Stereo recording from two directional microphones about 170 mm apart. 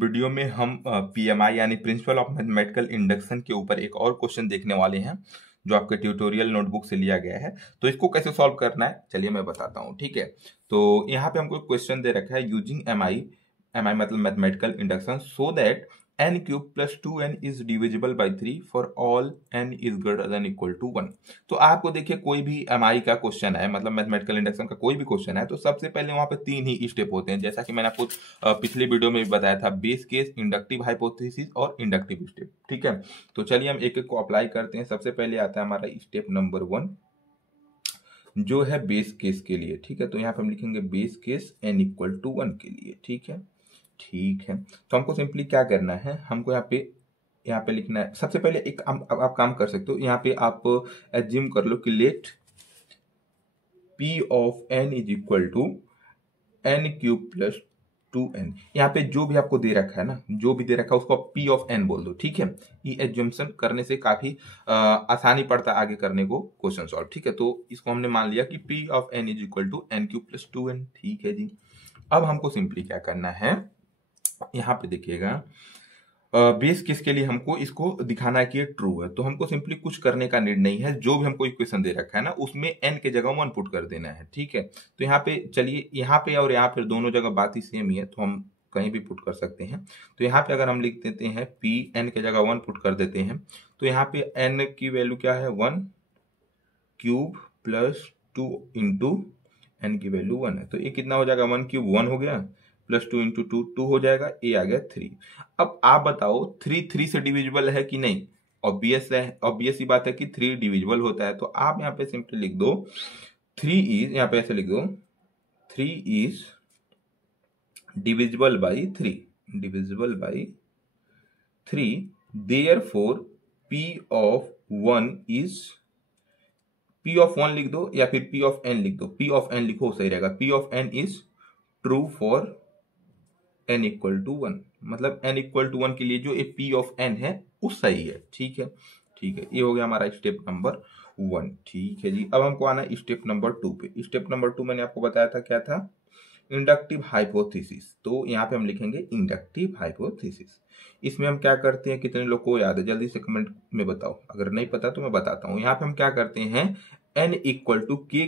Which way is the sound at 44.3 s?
35° right (ahead or behind).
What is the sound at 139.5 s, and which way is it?
Speech, 30° right (ahead or behind).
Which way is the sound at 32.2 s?
25° right (ahead or behind).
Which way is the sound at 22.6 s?
35° right (ahead or behind).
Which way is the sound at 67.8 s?
35° right (ahead or behind).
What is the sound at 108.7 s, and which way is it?
Speech, 40° right (ahead or behind).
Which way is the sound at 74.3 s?
40° right (ahead or behind).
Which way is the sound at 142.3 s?
35° right (ahead or behind).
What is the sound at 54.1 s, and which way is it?
Speech, 35° right (ahead or behind).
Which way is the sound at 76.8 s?
40° right (ahead or behind).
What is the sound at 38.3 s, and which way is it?
Speech, 35° right (ahead or behind).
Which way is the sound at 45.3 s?
35° right (ahead or behind).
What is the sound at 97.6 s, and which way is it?
Speech, 40° right (ahead or behind).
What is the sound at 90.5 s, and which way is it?
Speech, 40° right (ahead or behind).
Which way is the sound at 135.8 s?
40° right (ahead or behind).